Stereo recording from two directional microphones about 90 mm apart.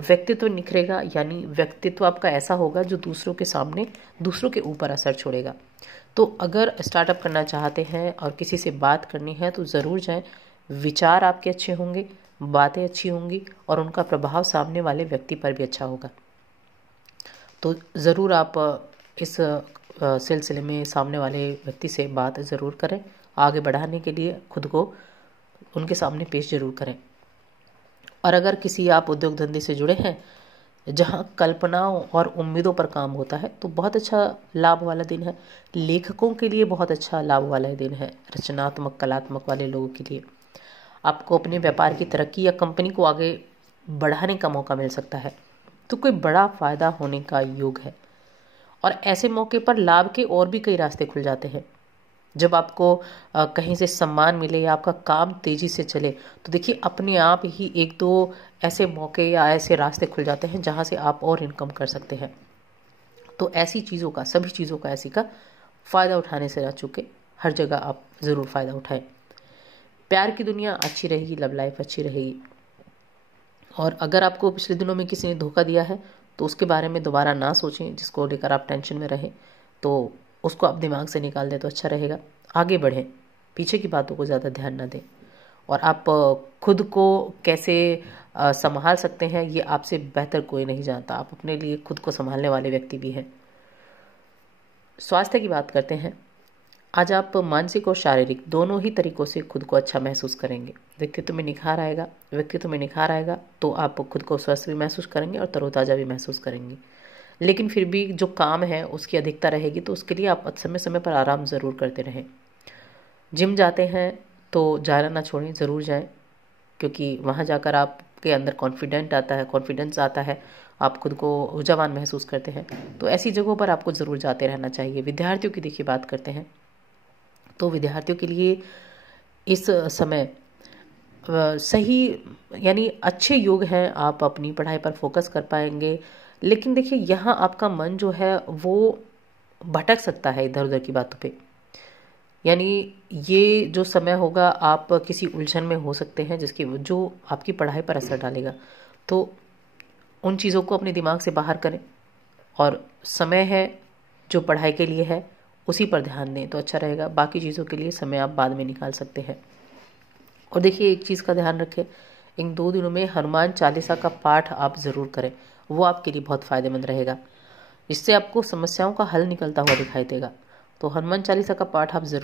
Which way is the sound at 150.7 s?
25° right (ahead or behind).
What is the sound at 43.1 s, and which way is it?
A woman's voice, 40° right (ahead or behind).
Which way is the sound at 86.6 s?
20° right (ahead or behind).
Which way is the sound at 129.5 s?
40° right (ahead or behind).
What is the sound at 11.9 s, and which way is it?
A woman's voice, 40° right (ahead or behind).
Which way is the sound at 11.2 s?
20° right (ahead or behind).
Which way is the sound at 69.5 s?
45° right (ahead or behind).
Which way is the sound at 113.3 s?
20° right (ahead or behind).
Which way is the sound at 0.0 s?
20° right (ahead or behind).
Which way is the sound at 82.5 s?
20° right (ahead or behind).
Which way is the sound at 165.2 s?
35° right (ahead or behind).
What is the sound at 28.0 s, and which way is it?
Speech, 40° right (ahead or behind).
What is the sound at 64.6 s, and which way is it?
Speech, 30° right (ahead or behind).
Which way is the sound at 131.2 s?
30° right (ahead or behind).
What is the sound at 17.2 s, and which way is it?
Speech, 35° right (ahead or behind).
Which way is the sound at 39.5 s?
45° right (ahead or behind).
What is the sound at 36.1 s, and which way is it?
Speech, 30° right (ahead or behind).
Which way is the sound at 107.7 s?
15° right (ahead or behind).